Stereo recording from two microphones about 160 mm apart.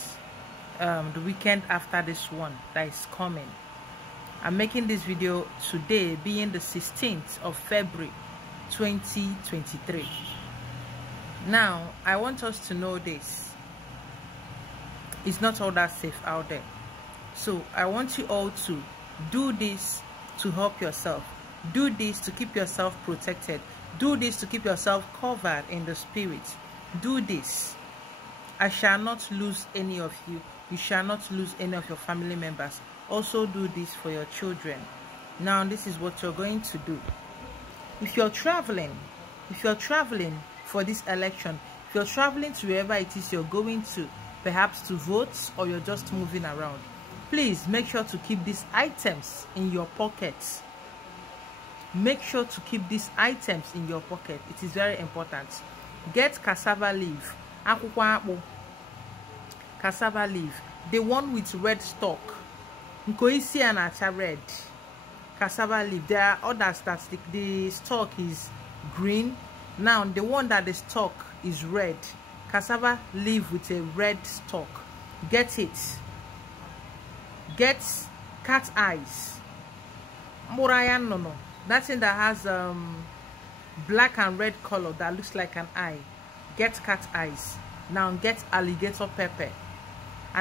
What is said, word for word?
um, the weekend after this one that is coming. I'm making this video today being the sixteenth of February twenty twenty-three. Now I want us to know this: it's not all that safe out there. So I want you all to do this to help yourself. Do this to keep yourself protected. Do this to keep yourself covered in the spirit. Do this. I shall not lose any of you. You shall not lose any of your family members. Also do this for your children. Now this is what you're going to do. If you're traveling, if you're traveling for this election, if you're traveling to wherever it is you're going to, perhaps to vote, or you're just moving around, please make sure to keep these items in your pockets. Make sure to keep these items in your pocket. It is very important. Get cassava leaf, cassava leaf, the one with red stalk. Nkoisi and acha red. Cassava leaf. There are others that the, the stalk is green. Now the one that the stalk is red. Cassava leaf with a red stalk. Get it. Get cat eyes. Morayan no no. That thing that has um black and red color that looks like an eye. Get cat eyes. Now get alligator pepper.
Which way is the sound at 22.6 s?
15° left (ahead or behind).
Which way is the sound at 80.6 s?
10° left (ahead or behind).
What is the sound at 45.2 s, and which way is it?
Speech, 15° left (ahead or behind).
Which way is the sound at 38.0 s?
10° left (ahead or behind).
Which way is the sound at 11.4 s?
20° left (ahead or behind).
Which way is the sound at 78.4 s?
10° left (ahead or behind).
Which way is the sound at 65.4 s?
10° left (ahead or behind).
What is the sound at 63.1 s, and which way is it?
Speech, 15° left (ahead or behind).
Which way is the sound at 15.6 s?
15° left (ahead or behind).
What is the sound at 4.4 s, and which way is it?
Speech, 10° left (ahead or behind).